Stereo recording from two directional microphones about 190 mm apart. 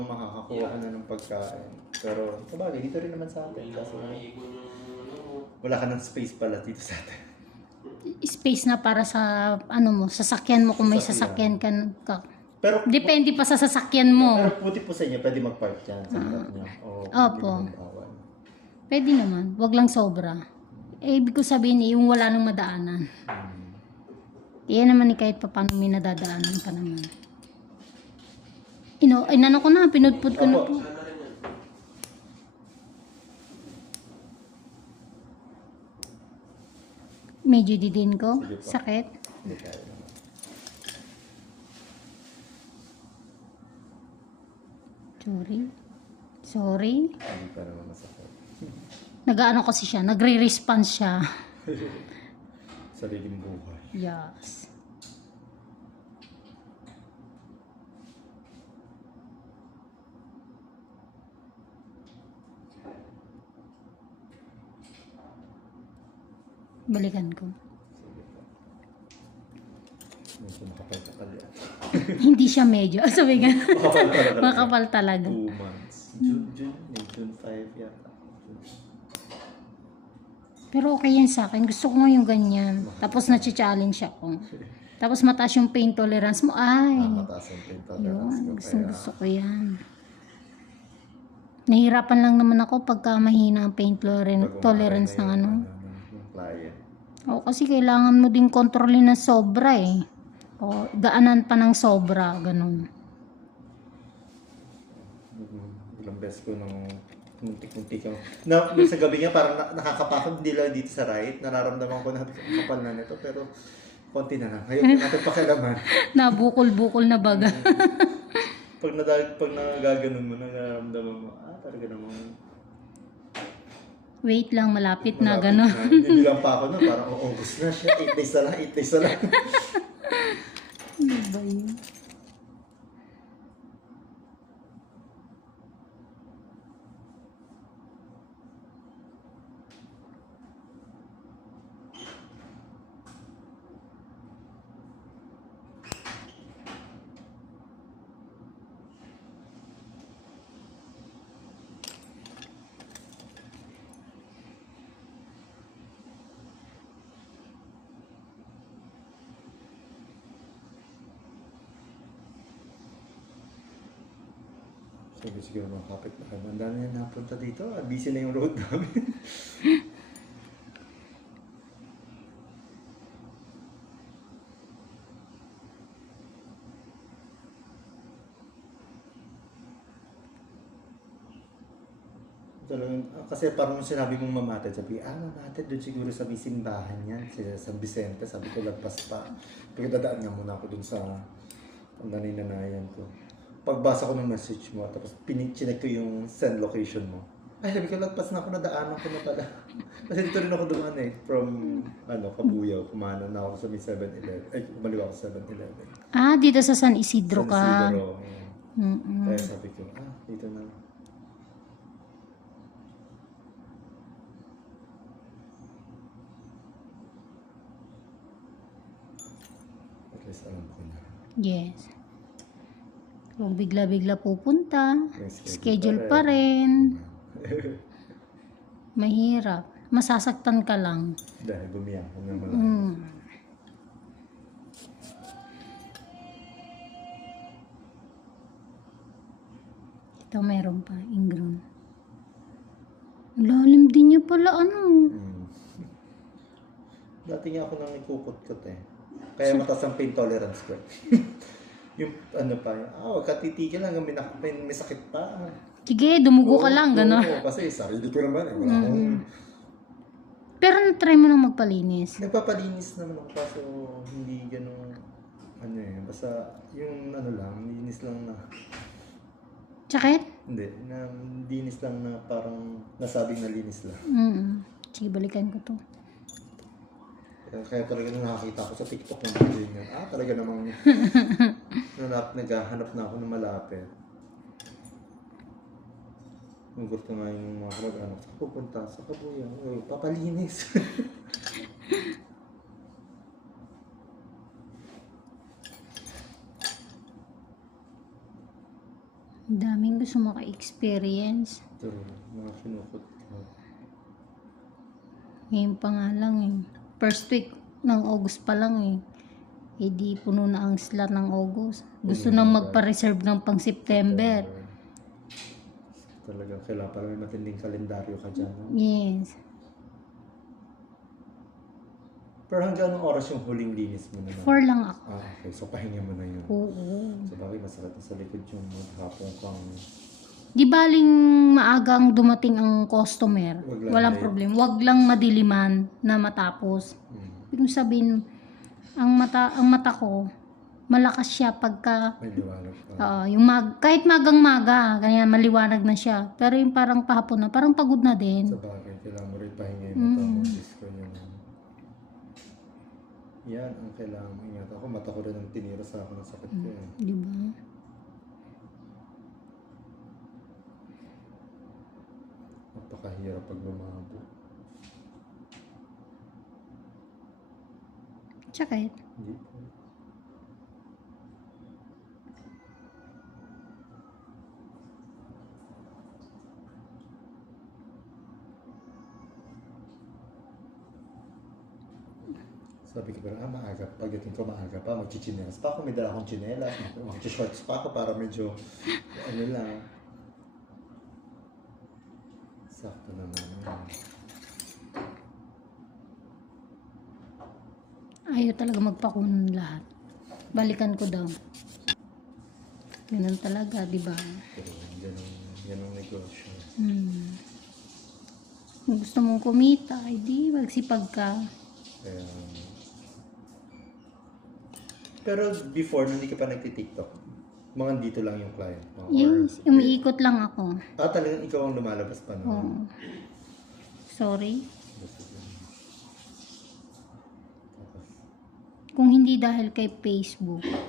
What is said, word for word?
makakakuha ka na ng pagkain. Pero sabagay, dito rin naman sa atin kasi wala ka ng space pala dito sa atin. Space na para sa ano mo, sasakyan mo kung may sasakyan ka. ka. Pero depende pa sa sasakyan mo. Pero puti po sa inyo, pwede mag-park dyan sa harap niyo. Opo. Pwede naman, wag lang sobra. Eh, ibig ko sabihin eh, yung wala nang madaanan. Hmm. Yan naman eh, kahit pa paano may nadadaanan pa naman. Ino, inano ko na, pinudpud ko Opo. na po. Medyo didin ko. Sakit. Sorry. Sorry. Nag-ano kasi siya. Nagre-response siya. Sariling buhay. Yes. Balikan ko. Medyo makapal talaga. Hindi siya medyo. Sabi nga. Makapal talaga. Two months. June, June. June five yata. Pero okay yan sa akin. Gusto ko nga yung ganyan. Tapos na-challenge ako. Tapos mataas yung pain tolerance mo. Ay. Ah, mataas yung pain tolerance. Yun. Gusto, gusto ko yan. Nahihirapan lang naman ako pagka mahina ang pain tolerance ng ano. O kasi kailangan mo din kontrolin na sobra eh. O daanan pa ng sobra, ganun. Ilang beses ko nang muntik-muntik yung... Na, sa gabi nga parang nakakapakod, hindi lang dito sa right. Nararamdaman ko na kapal na nito, pero konti na lang. Ngayon natin pakialaman. Nabukol-bukol na baga. Pag, nadag, pag nagaganon mo, nararamdaman mo, ah, talaga namang... Wait lang, malapit, malapit na, gano'n. Hindi lang pa ako na, parang oh, August na siya. eight days na lang, eight days na lang. Ano ba yun? Sabi siguro mga kapit-bahay. Ang dami na napunta dito. Busy na yung road namin. Talagang, kasi parang sinabi mong mamatid. Sabi, ah mamatid doon siguro sa may simbahan yan. Sa San Vicente. Sabi ko, lagpas pa. Pagdadaan nga muna ako doon sa ang naninanayan ko. Pagbasa ko ng message mo, tapos pinichinek ko yung send location mo. Ay, sabi ko, lagpas na ako, nadaanan ko na pala. Kasi dito rin ako dumaan eh, from, ano, Kabuyaw, kumana na ako sa may seven eleven. Ay, kumaliwa ako sa seven eleven. Ah, dito sa San Isidro San ka? San Isidro. Mm -mm. Kaya sabi ko, ah, dito na. At least alam ko na. Yes. Kung bigla-bigla pupunta, schedule pa rin. Mahirap. Masasaktan ka lang. Dahil bumiyak. Mm. Ito meron pa, ingrown. Lalim din niya pala, ano. Hmm. Dati nga ako nang ikukot-kot eh. Kaya so, mataas ang pain tolerance ko. Yung ano pa, ah, oh, katitigil lang, may, may, may sakit pa. Sige, dumugo ka lang, gano'n. Oo, kasi sarili ko naman eh. Wala akong... Mm-hmm. Pero na-try mo nang magpalinis? Nagpapalinis naman ako, kaso hindi gano'n, ano eh, basta yung ano lang, linis lang na... Sakit? Hindi, na linis lang na parang nasabing na linis lang. Mm-hmm. Sige, balikan ko to. Kaya, kaya talaga nung nakakita ko sa TikTok ng video niya, ah, talaga namang nanap, naghahanap na ako ng malapit. Hugot ko nga yung mga kamag-anak, saka pupunta sa Kabuyan, oh, papalinis. Daming gusto maka-experience. Ito, mga sinukot ko. Ngayon pa nga lang eh. First week ng August pa lang eh. E di puno na ang slot ng August. Gusto hmm, nang magpa-reserve ng pang September. Talagang kailangan para may matinding kalendaryo ka dyan. No? Yes. Pero hanggang anong oras yung huling linis mo na? Four lang ako. Ah, okay. So, pahinga mo na yun. Oo. So, bakit masarap na sa likod yung maghapong kang... Di baling maagang dumating ang customer. Walang problem. Wag lang madiliman na matapos. Hmm. Yung sabihin, ang mata, ang mata ko, malakas siya pagka... May liwanag pa. Uh, yung mag, kahit magang-maga, ganyan, maliwanag na siya. Pero yung parang pahapon na, parang pagod na din. Sa bagay, kailangan mo rin pahinga yung mata mo. Yan ang kailangan mo ingat. Ako, mata ko rin ang tinira sa ako ng sakit ko. Eh. Di ba? Napakahirap pag lumabo. Sakit? Hindi po. Sabi ko ba, ah, maaga. Pagdating ko maaga pa, magchichinelas pa ako. May dala akong chinelas. Magchishorts pa ako para medyo, ano lang. Sakto naman. Ayaw talaga magpakunan lahat. Balikan ko daw. Ganun talaga, di ba? Ganun, ganun negosyo. Hmm. Kung gusto mong kumita, ay di, magsipag ka. Kaya, pero before, hindi ka pa nagti-TikTok, mga dito lang yung client mo? Yes, umiikot lang ako. Ah, talagang ikaw ang lumalabas pa, no? Oh. Sorry. Kung hindi dahil kay Facebook,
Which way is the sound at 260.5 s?
70° left (ahead or behind).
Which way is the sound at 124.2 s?
65° left (ahead or behind).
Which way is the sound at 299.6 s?
70° left (ahead or behind).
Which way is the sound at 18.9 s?
55° left (ahead or behind).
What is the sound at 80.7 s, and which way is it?
Speech, 60° left (ahead or behind).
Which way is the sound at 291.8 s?
65° left (ahead or behind).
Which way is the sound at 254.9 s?
55° right (ahead or behind).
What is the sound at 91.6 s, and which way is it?
A woman's voice, 65° left (ahead or behind).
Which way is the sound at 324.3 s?
70° left (ahead or behind).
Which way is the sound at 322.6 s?
55° right (ahead or behind).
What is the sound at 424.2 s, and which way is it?
A woman's voice, 70° left (ahead or behind).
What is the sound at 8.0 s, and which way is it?
A woman's voice, 55° left (ahead or behind).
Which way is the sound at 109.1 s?
55° right (ahead or behind).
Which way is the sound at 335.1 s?
70° left (ahead or behind).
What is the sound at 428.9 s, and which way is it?
A woman's voice, 70° left (ahead or behind).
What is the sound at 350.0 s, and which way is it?
Music, 70° left (ahead or behind).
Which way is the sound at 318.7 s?
75° left (ahead or behind).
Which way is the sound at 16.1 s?
60° left (ahead or behind).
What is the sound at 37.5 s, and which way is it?
Speech, 70° left (ahead or behind).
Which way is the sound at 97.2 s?
70° left (ahead or behind).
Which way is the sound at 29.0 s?
70° left (ahead or behind).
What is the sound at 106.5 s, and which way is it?
A man's voice, 55° right (ahead or behind).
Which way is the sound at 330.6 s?
70° left (ahead or behind).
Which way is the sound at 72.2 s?
65° left (ahead or behind).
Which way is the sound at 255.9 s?
75° left (ahead or behind).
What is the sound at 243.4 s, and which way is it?
A woman's voice, 70° left (ahead or behind).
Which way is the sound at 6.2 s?
65° right (ahead or behind).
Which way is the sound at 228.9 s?
70° left (ahead or behind).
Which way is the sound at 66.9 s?
65° left (ahead or behind).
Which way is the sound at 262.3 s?
55° right (ahead or behind).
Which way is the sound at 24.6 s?
70° left (ahead or behind).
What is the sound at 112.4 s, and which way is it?
Speech, 60° left (ahead or behind).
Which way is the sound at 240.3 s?
70° left (ahead or behind).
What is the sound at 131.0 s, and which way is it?
Dog, 40° left (ahead or behind).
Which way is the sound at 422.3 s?
55° right (ahead or behind).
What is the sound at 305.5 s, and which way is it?
A woman's voice, 70° left (ahead or behind).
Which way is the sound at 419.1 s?
70° left (ahead or behind).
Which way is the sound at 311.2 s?
70° left (ahead or behind).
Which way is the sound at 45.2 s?
65° left (ahead or behind).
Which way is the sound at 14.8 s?
55° right (ahead or behind).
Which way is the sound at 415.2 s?
55° right (ahead or behind).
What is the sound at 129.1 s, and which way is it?
Chuckle, 65° left (ahead or behind).